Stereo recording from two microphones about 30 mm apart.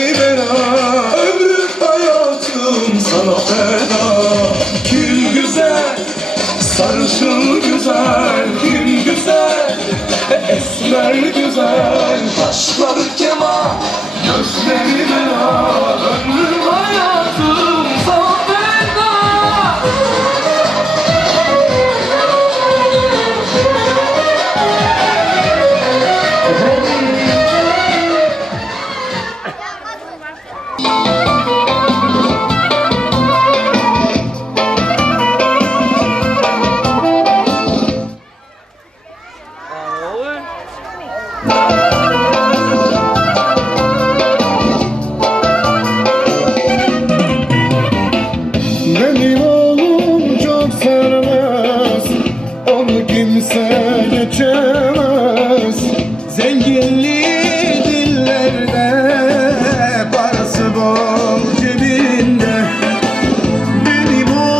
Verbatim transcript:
Ömrüm hayatım sana feda. Gül güzel, sarışın güzel, gün güzel, esmer güzel, başları keman, gözleri bela. Ömrüm hayatım sana feda. Benim oğlum çok serbest, onu kimse geçemez. Zenginliği dillerde, parası bol cebinde. Benim oğlum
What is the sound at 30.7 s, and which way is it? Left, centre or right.
Music, left.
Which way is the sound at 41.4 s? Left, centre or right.
Left.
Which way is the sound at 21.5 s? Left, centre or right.
Centre.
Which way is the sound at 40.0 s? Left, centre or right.
Centre.